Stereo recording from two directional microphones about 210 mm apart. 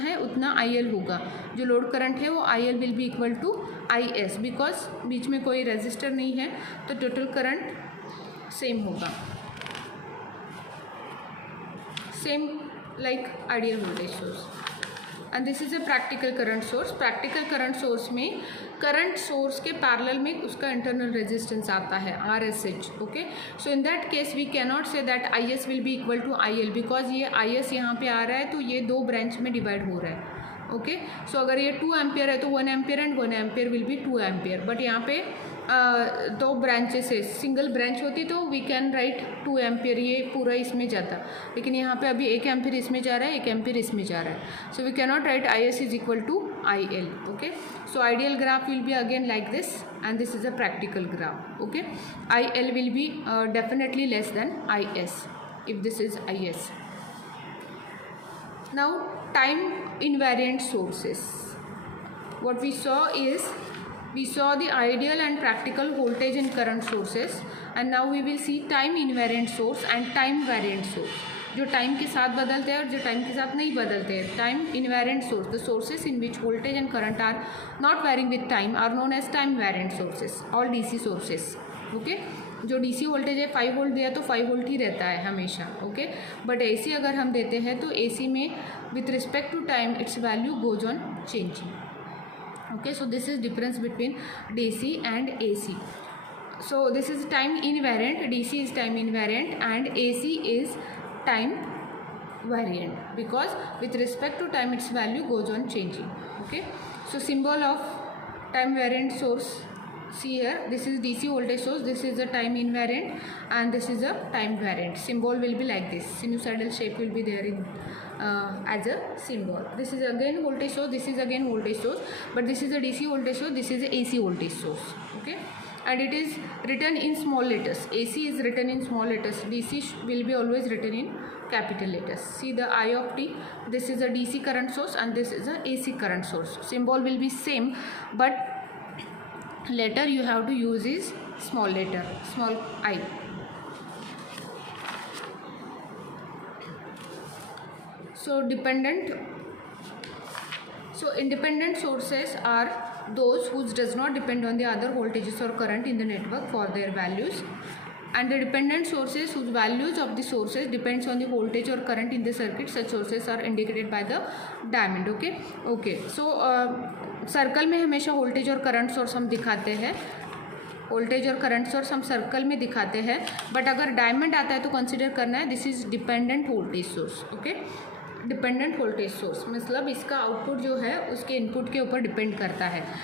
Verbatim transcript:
है उतना I L होगा, जो लोड करंट है वो I L will be equal to I S, because बीच में कोई रेजिस्टर नहीं है तो टोटल करंट सेम होगा, same like ideal voltage source. And this is a practical current source. Practical current source में करंट सोर्स के पैरेलल में उसका इंटरनल रेजिस्टेंस आता है R S H. Okay, so in that case we can not say that I S will be equal to I L, because ये I S यहाँ पे आ रहा है तो ये दो ब्रांच में डिवाइड हो रहा है। ओके, सो अगर ये टू एम्पियर है तो one ampere and one ampere will be two ampere, but यहाँ पे uh, दो ब्रांचेस है, सिंगल ब्रांच होती तो we can write two ampere, ये पूरा इसमें जाता, लेकिन यहाँ पे अभी एक एम्पियर इसमें जा रहा है, एक एम्पियर इसमें जा रहा है, so we can not right I S is equal to I L. Okay, so ideal graph will be again like this and this is a practical graph. Okay, I L will be uh, definitely less than I S if this is I S. Now time invariant sources, what we saw is we saw the ideal and practical voltage and current sources, and now we will see time invariant source and time variant source, जो time के साथ बदलते हैं और जो time के साथ नहीं बदलते हैं। Time invariant source, the sources in which voltage and current are not varying with time are known as time variant sources, all DC sources. Okay, जो डीसी वोल्टेज है फाइव वोल्ट दिया तो फाइव वोल्ट ही रहता है हमेशा। Okay, but AC अगर हम देते हैं तो एसी में with respect to time it's value goes on changing. Okay, so this is difference between DC and AC. So this is time invariant, D C is time invariant and A C is time variant, because with respect to time its value goes on changing. Okay, so symbol of time variant source, see here, this is D C voltage source, this is a time invariant and this is a time variant. Symbol will be like this, sinusoidal shape will be there in uh, as a symbol. This is again voltage source, this is again voltage source, but this is a D C voltage source, this is a A C voltage source. Okay, and it is written in small letters. A C is written in small letters, D C will be always written in capital letters. See the I of T, this is a D C current source and this is a A C current source. Symbol will be same, but letter you have to use is small letter, small I. So dependent, so independent sources are those whose does not depend on the other voltages or current in the network for their values, and the dependent sources whose values of the sources depends on the voltage or current in the circuit, such sources are indicated by the diamond. Okay, okay, so circle uh, में हमेशा voltage और current source हम दिखाते हैं, voltage और current source हम circle में दिखाते हैं, बट अगर डायमंड आता है तो कंसिडर करना है this is dependent voltage source. Okay, dependent voltage source मतलब इसका आउटपुट जो है उसके इनपुट के ऊपर डिपेंड करता है.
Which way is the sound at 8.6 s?
55° left (ahead or behind).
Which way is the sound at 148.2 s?
55° left (ahead or behind).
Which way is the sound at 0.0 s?
55° left (ahead or behind).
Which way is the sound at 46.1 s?
55° left (ahead or behind).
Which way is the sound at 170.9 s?
55° left (ahead or behind).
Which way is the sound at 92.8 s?
55° left (ahead or behind).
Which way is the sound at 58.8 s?
55° left (ahead or behind).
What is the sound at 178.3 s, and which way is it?
A woman's voice, 55° left (ahead or behind).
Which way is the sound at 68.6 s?
55° left (ahead or behind).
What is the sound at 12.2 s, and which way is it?
A woman's voice, 55° left (ahead or behind).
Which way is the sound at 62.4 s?
50° left (ahead or behind).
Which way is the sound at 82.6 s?
55° left (ahead or behind).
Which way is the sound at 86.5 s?
55° left (ahead or behind).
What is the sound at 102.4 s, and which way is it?
A woman's voice, 55° left (ahead or behind).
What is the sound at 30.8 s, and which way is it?
A woman's voice, 55° left (ahead or behind).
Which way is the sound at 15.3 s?
55° left (ahead or behind).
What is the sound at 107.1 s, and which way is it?
A woman's voice, 50° left (ahead or behind).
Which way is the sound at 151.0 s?
55° left (ahead or behind).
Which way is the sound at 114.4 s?
55° left (ahead or behind).